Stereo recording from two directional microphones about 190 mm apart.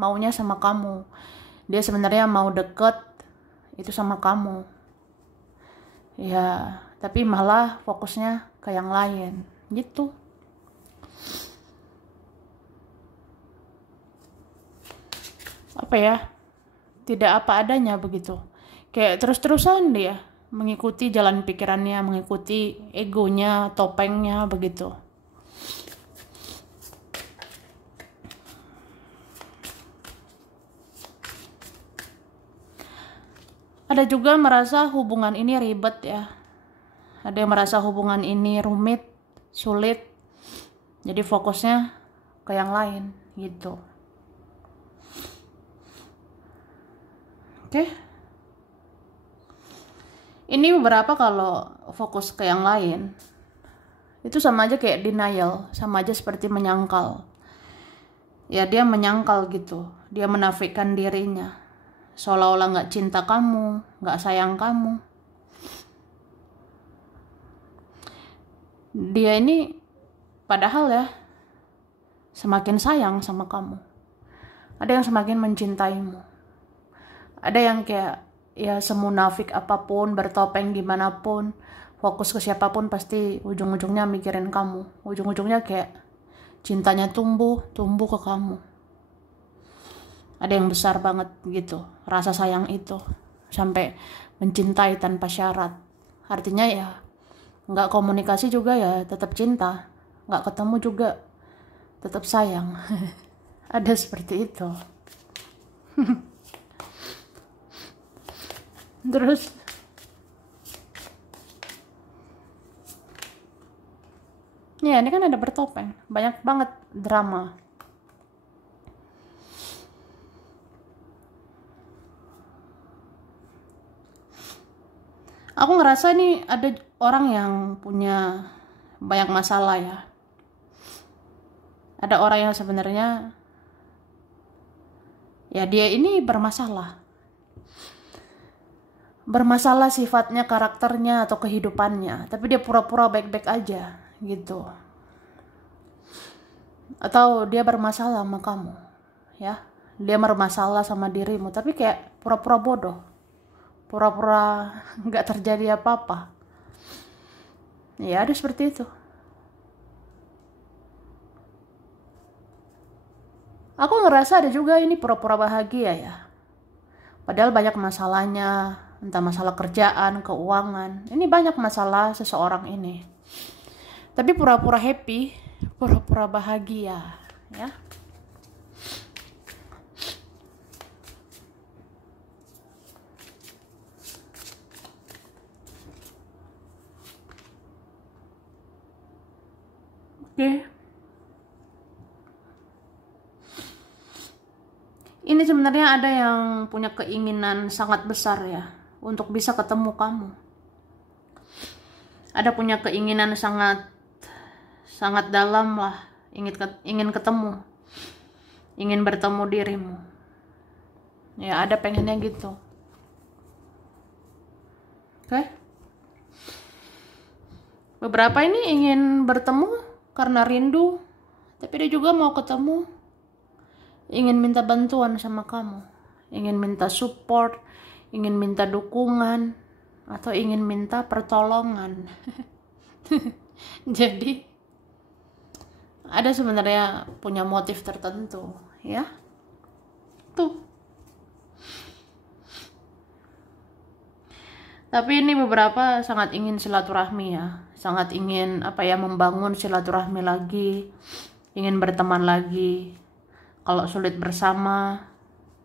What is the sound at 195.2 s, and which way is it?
A woman's voice, 20° right (ahead or behind).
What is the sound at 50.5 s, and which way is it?
Speech, 25° right (ahead or behind).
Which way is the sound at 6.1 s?
20° right (ahead or behind).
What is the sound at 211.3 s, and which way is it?
Speech, 10° right (ahead or behind).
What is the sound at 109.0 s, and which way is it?
A woman's voice, 10° right (ahead or behind).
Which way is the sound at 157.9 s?
15° right (ahead or behind).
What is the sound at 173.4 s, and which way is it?
A woman's voice, 35° right (ahead or behind).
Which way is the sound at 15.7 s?
30° right (ahead or behind).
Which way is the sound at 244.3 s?
5° right (ahead or behind).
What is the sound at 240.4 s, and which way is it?
A woman's voice, 5° right (ahead or behind).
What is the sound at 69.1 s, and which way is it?
Speech, 30° right (ahead or behind).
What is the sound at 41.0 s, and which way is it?
A woman's voice, 30° right (ahead or behind).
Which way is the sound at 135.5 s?
25° right (ahead or behind).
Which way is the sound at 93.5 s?
35° right (ahead or behind).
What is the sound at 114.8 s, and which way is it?
A woman's voice, 30° right (ahead or behind).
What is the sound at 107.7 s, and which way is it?
Rub, 5° right (ahead or behind).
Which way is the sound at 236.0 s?
25° right (ahead or behind).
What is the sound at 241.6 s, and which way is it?
Snort, centre (ahead or behind).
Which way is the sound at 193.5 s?
25° right (ahead or behind).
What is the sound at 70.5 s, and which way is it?
A woman's voice, 25° right (ahead or behind).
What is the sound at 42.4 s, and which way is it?
A woman's voice, 15° right (ahead or behind).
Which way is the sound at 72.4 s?
30° right (ahead or behind).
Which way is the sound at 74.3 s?
10° right (ahead or behind).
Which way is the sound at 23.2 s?
30° right (ahead or behind).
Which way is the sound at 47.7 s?
25° right (ahead or behind).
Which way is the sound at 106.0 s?
5° right (ahead or behind).